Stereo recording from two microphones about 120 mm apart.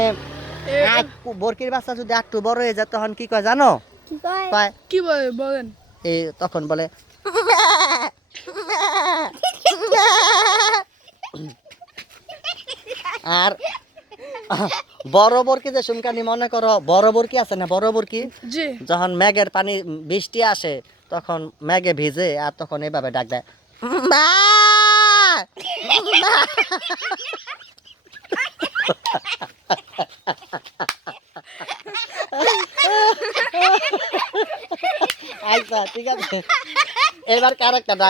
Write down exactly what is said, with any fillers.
বরকির বাচ্চা যদি একটু বড় হয়ে যায় তখন কি কয় জানো? কি বলেন? এই তখন বলে আর বড় বরকি যে শুনকানি মনে করো বড় বরকি আছে না, বড় বরকি যখন মেঘের পানি বৃষ্টি আসে তখন মেঘে ভিজে আর তখন এইভাবে ডাক দেয় আচ্ছা ঠিক আছে, এবার কার একটা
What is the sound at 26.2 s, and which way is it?
Speech, 35° left (ahead or behind).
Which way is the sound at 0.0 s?
15° left (ahead or behind).